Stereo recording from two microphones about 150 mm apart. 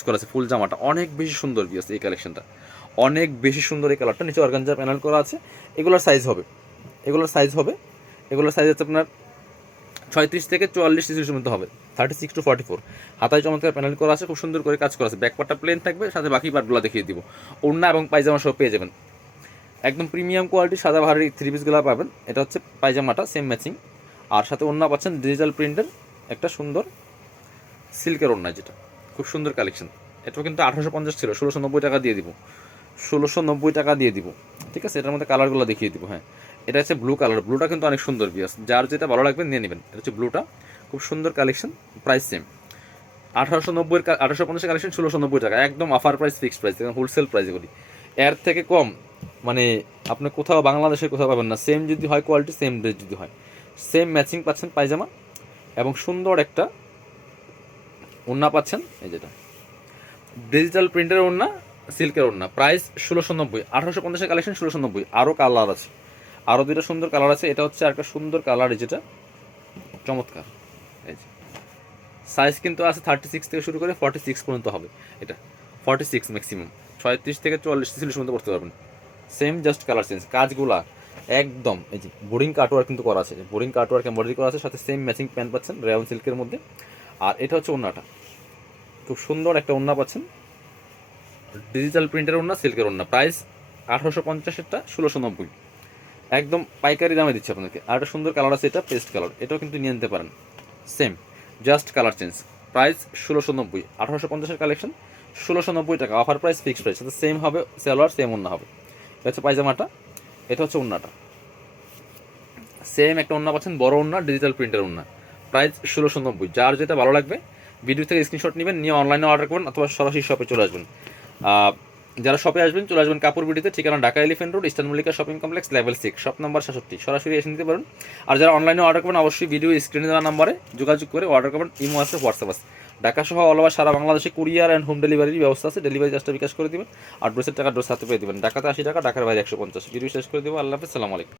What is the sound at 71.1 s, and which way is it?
A man's voice, 10° right (ahead or behind).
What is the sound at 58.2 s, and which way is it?
A man's voice, 10° right (ahead or behind).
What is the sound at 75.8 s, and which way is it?
A man's voice, 10° right (ahead or behind).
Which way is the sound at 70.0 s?
10° right (ahead or behind).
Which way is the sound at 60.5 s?
15° right (ahead or behind).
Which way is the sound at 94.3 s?
10° right (ahead or behind).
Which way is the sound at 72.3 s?
10° right (ahead or behind).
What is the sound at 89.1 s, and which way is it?
A man's voice, 15° right (ahead or behind).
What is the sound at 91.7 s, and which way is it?
A man's voice, 10° right (ahead or behind).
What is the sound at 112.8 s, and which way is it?
Speech, 15° right (ahead or behind).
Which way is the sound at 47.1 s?
15° right (ahead or behind).